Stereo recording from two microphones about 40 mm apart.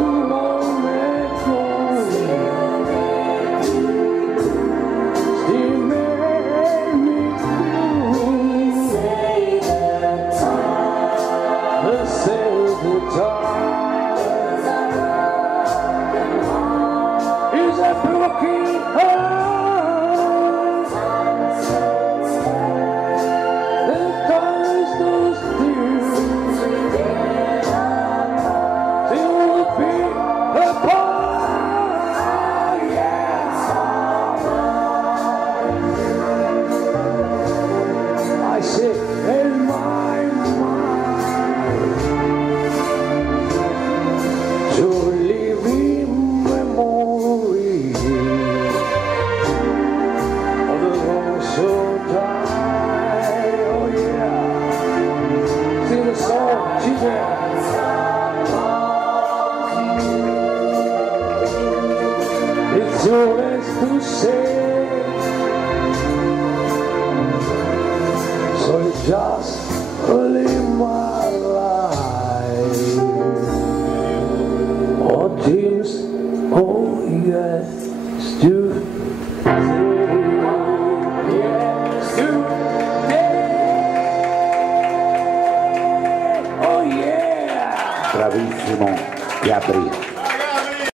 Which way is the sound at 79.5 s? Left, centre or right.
Centre.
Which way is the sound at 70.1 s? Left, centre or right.
Centre.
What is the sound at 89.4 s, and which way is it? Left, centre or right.
Music, centre.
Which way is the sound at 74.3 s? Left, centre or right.
Centre.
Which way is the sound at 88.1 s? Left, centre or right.
Centre.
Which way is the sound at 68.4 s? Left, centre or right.
Centre.